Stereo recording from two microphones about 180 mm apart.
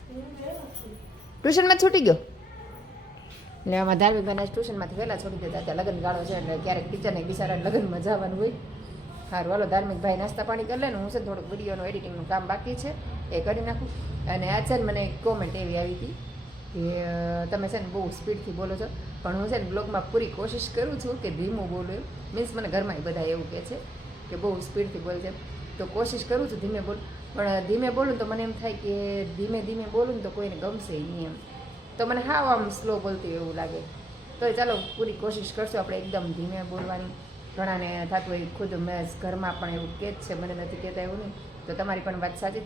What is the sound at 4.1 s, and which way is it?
A woman's voice, 20° right (ahead or behind).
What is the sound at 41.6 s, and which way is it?
A woman's voice, 15° right (ahead or behind).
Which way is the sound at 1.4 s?
20° left (ahead or behind).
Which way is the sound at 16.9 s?
15° right (ahead or behind).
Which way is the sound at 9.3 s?
15° right (ahead or behind).